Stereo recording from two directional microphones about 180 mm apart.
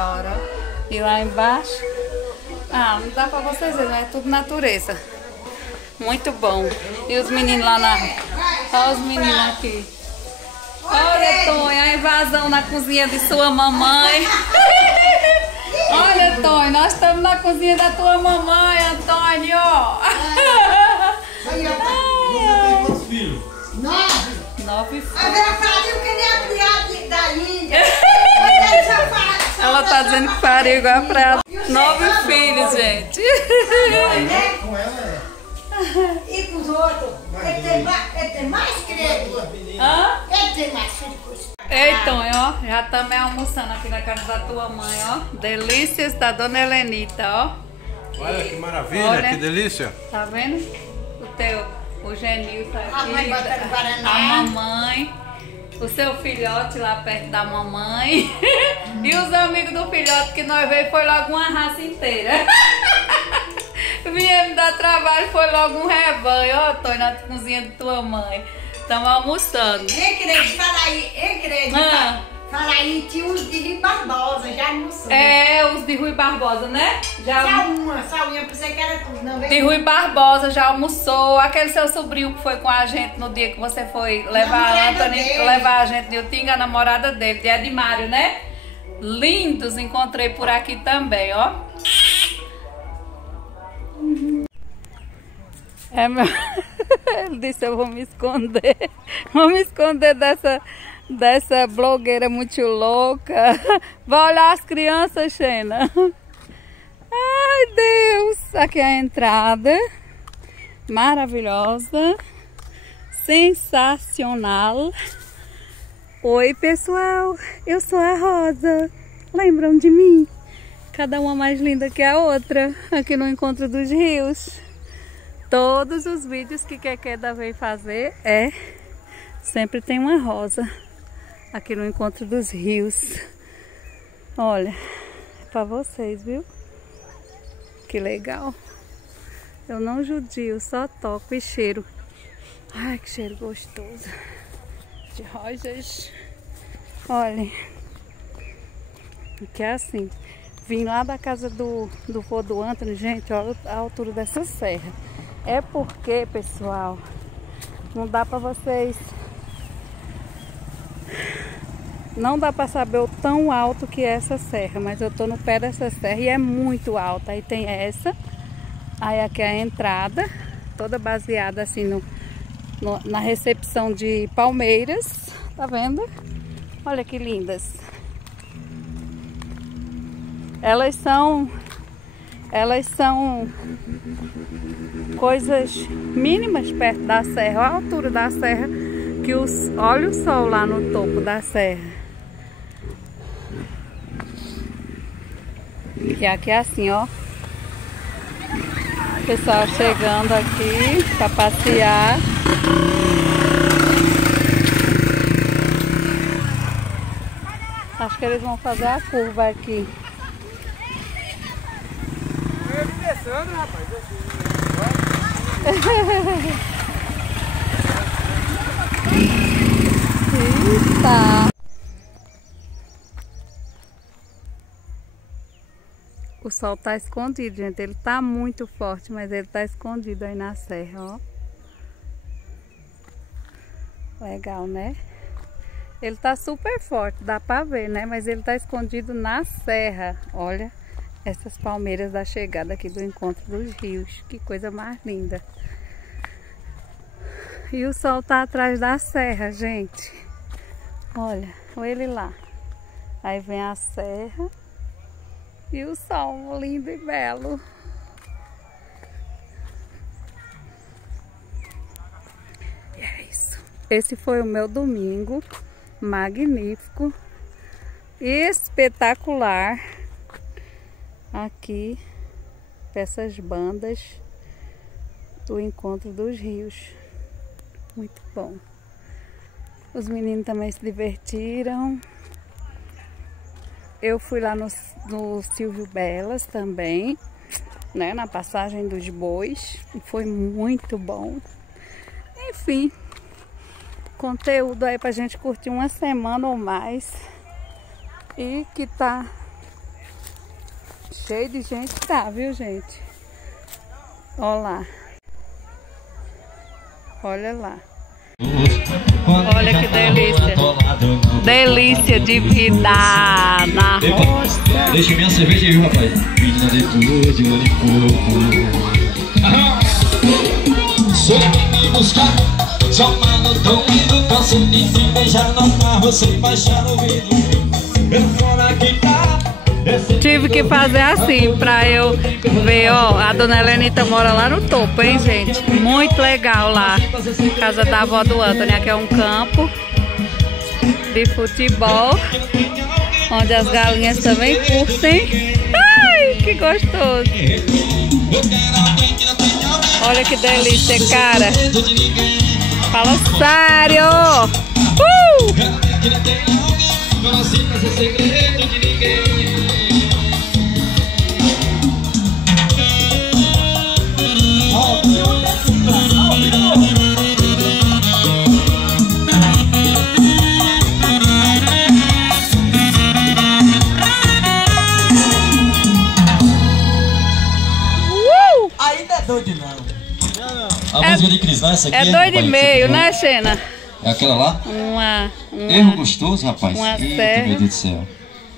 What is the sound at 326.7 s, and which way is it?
Music, 45° left (ahead or behind).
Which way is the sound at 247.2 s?
15° right (ahead or behind).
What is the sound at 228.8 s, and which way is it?
Speech, 20° right (ahead or behind).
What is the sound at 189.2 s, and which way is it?
Mantra, 10° right (ahead or behind).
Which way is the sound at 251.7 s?
5° right (ahead or behind).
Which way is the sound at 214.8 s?
15° right (ahead or behind).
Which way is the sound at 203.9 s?
35° left (ahead or behind).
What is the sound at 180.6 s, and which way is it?
Speech, 10° right (ahead or behind).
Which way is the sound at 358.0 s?
70° right (ahead or behind).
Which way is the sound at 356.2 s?
50° left (ahead or behind).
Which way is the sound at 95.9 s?
5° right (ahead or behind).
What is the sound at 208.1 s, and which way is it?
Speech, 10° right (ahead or behind).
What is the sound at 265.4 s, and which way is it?
Speech, 5° left (ahead or behind).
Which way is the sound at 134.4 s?
10° right (ahead or behind).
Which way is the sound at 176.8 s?
5° right (ahead or behind).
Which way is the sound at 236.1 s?
15° right (ahead or behind).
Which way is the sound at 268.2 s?
15° right (ahead or behind).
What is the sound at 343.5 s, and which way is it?
Speech, centre (ahead or behind).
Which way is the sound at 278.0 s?
15° right (ahead or behind).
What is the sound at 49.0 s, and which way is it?
Speech, 20° left (ahead or behind).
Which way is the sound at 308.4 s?
40° left (ahead or behind).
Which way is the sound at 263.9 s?
15° right (ahead or behind).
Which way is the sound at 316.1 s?
60° right (ahead or behind).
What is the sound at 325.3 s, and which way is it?
Music, 30° left (ahead or behind).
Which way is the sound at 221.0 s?
25° right (ahead or behind).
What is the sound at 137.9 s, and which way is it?
Speech, 5° right (ahead or behind).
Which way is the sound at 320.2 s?
60° right (ahead or behind).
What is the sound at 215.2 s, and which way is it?
Speech, 20° right (ahead or behind).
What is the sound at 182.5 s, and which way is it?
Speech, 15° right (ahead or behind).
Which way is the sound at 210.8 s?
50° right (ahead or behind).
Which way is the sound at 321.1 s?
45° right (ahead or behind).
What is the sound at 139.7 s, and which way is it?
Speech, 5° right (ahead or behind).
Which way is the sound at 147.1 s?
15° right (ahead or behind).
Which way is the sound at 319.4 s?
60° right (ahead or behind).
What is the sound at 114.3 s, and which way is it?
Speech, 40° right (ahead or behind).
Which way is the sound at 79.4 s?
10° left (ahead or behind).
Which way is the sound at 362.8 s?
20° left (ahead or behind).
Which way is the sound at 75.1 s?
30° left (ahead or behind).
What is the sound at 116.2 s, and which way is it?
Speech, 10° right (ahead or behind).